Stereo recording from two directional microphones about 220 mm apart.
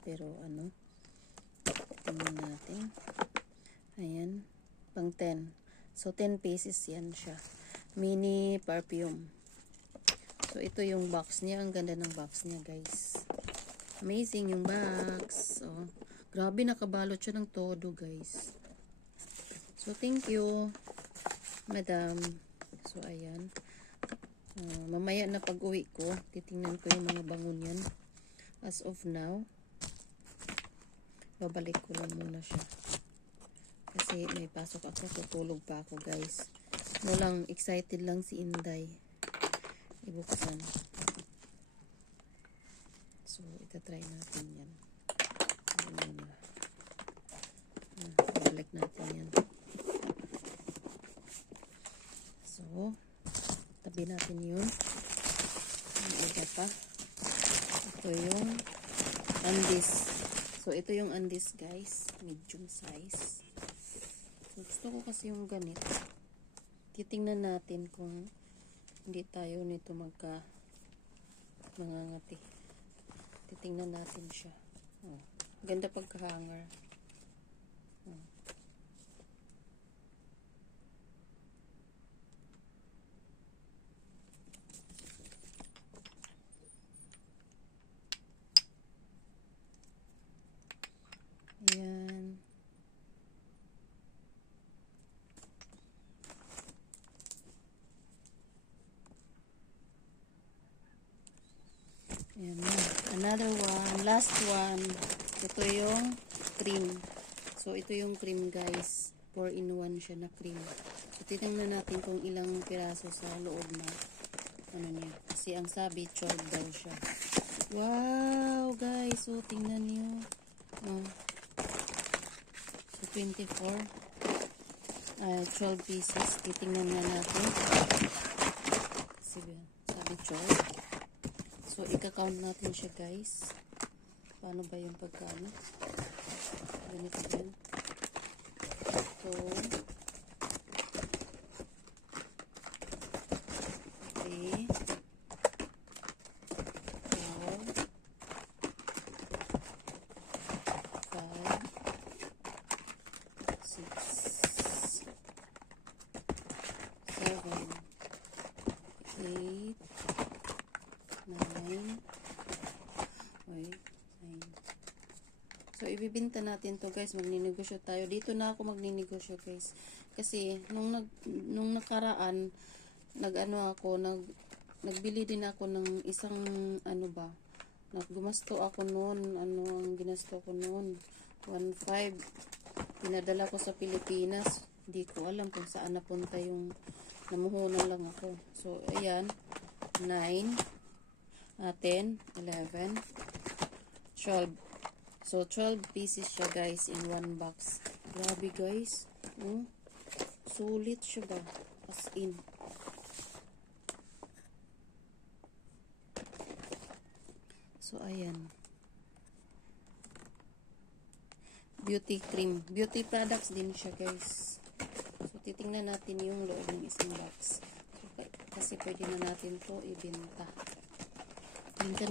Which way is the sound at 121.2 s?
5° left (ahead or behind).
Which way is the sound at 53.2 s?
20° left (ahead or behind).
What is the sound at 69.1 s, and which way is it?
Speech, 40° right (ahead or behind).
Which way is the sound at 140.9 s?
10° right (ahead or behind).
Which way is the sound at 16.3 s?
55° right (ahead or behind).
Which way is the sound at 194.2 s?
40° right (ahead or behind).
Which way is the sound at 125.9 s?
5° left (ahead or behind).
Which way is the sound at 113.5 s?
10° left (ahead or behind).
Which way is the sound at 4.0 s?
55° right (ahead or behind).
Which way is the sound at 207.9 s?
40° right (ahead or behind).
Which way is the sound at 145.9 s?
15° right (ahead or behind).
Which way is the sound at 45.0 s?
10° right (ahead or behind).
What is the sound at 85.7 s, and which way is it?
Keys jangling, 5° left (ahead or behind).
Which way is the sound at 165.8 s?
35° right (ahead or behind).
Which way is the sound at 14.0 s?
55° right (ahead or behind).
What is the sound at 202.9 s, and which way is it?
Walk, 5° left (ahead or behind).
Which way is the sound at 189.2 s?
10° right (ahead or behind).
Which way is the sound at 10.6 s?
55° right (ahead or behind).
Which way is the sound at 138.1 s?
15° right (ahead or behind).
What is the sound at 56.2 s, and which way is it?
Crumpling, 35° right (ahead or behind).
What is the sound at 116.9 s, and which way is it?
Speech, 10° right (ahead or behind).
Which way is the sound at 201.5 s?
15° right (ahead or behind).